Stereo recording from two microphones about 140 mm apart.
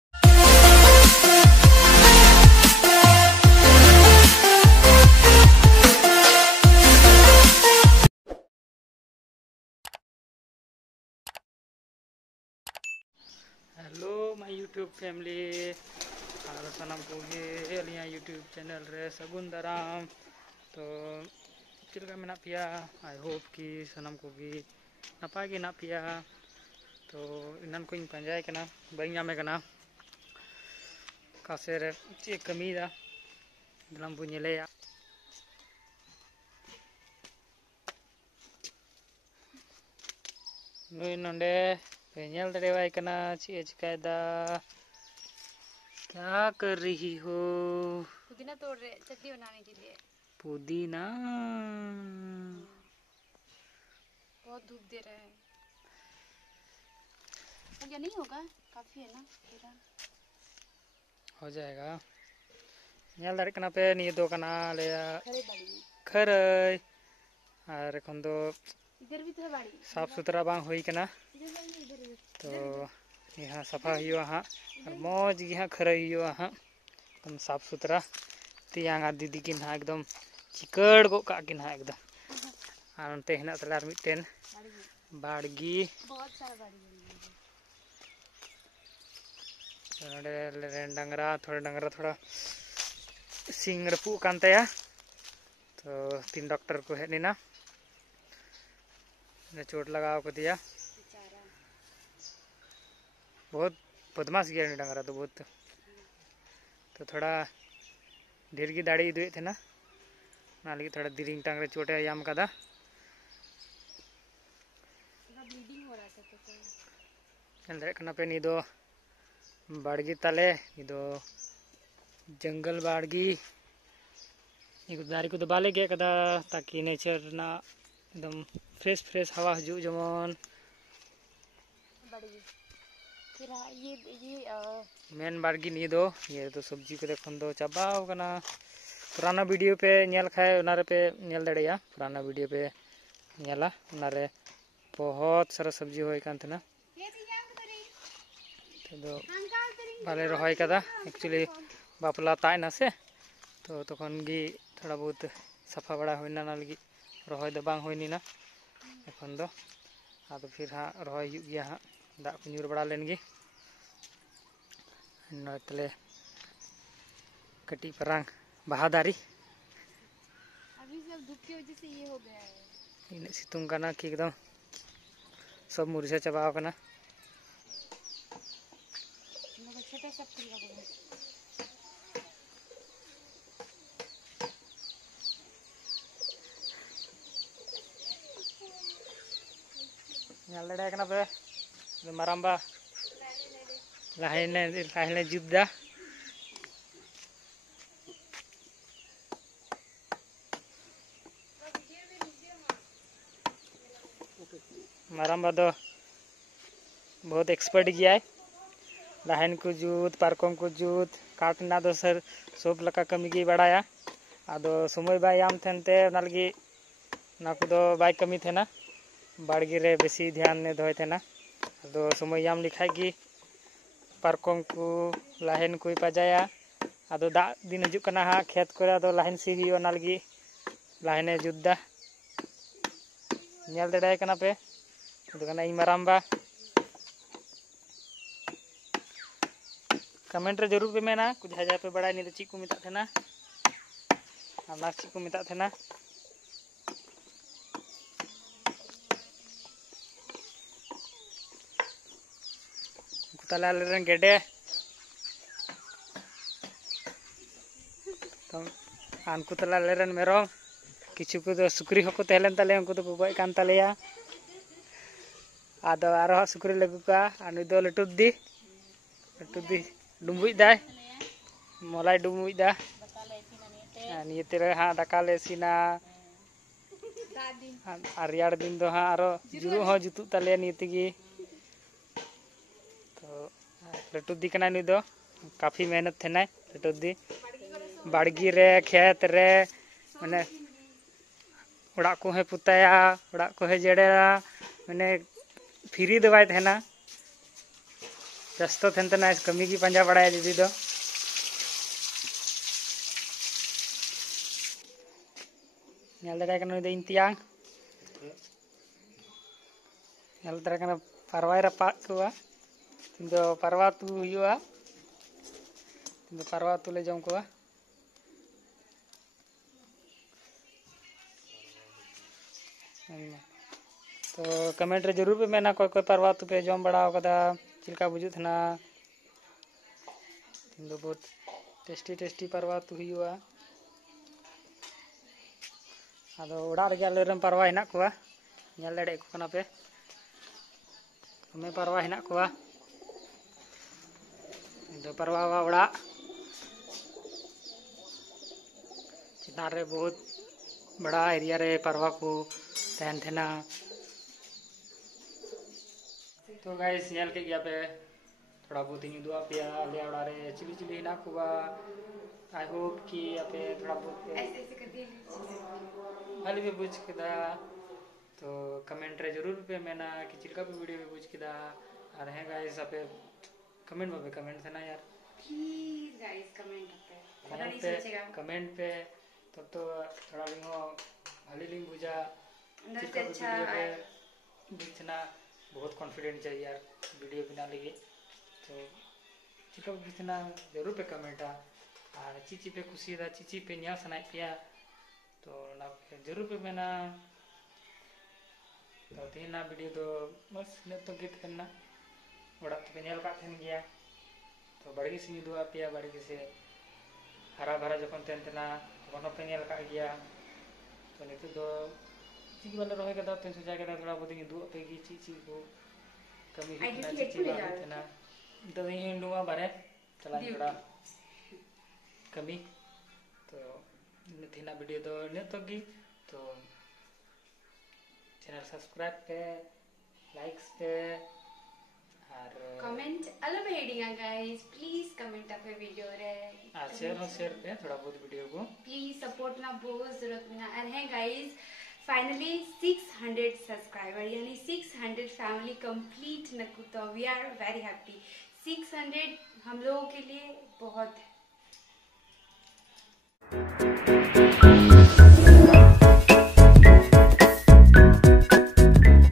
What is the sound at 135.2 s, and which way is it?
Speech, 5° right (ahead or behind).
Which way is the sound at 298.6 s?
10° right (ahead or behind).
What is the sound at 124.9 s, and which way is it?
Speech, 40° right (ahead or behind).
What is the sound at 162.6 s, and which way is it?
Speech, 25° right (ahead or behind).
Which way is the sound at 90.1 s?
Centre (ahead or behind).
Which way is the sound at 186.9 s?
90° right.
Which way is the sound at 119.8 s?
20° right (ahead or behind).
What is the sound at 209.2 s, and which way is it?
Speech, 15° right (ahead or behind).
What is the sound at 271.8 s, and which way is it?
Speech, centre (ahead or behind).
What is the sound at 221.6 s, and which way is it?
Speech, 5° right (ahead or behind).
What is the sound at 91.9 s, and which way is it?
Speech, 15° right (ahead or behind).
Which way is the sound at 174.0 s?
20° right (ahead or behind).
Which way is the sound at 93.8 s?
5° right (ahead or behind).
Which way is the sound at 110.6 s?
15° right (ahead or behind).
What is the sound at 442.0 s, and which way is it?
A woman's voice, 10° right (ahead or behind).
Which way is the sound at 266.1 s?
15° right (ahead or behind).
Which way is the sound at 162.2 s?
5° right (ahead or behind).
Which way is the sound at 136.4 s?
20° right (ahead or behind).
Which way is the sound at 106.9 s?
15° right (ahead or behind).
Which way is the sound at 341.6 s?
15° left (ahead or behind).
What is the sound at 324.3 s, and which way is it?
Speech, 10° right (ahead or behind).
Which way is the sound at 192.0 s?
5° right (ahead or behind).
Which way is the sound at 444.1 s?
10° right (ahead or behind).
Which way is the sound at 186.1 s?
90° right.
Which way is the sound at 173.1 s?
5° right (ahead or behind).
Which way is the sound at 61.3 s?
Centre (ahead or behind).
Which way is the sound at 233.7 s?
5° right (ahead or behind).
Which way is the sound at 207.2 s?
5° right (ahead or behind).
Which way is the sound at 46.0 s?
10° right (ahead or behind).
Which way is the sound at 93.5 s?
20° right (ahead or behind).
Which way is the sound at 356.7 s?
Centre (ahead or behind).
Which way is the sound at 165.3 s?
20° right (ahead or behind).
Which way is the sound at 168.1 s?
20° right (ahead or behind).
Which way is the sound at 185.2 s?
90° right.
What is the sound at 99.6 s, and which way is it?
Speech, 10° right (ahead or behind).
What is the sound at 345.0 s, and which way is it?
Speech, centre (ahead or behind).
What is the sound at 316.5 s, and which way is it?
Speech, centre (ahead or behind).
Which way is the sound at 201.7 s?
Centre (ahead or behind).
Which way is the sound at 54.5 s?
Centre (ahead or behind).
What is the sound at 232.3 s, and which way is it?
Chop, 10° right (ahead or behind).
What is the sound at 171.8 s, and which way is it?
Speech, 60° left (ahead or behind).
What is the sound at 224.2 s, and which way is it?
Speech, 5° right (ahead or behind).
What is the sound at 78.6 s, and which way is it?
Speech, 10° right (ahead or behind).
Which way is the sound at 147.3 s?
90° right.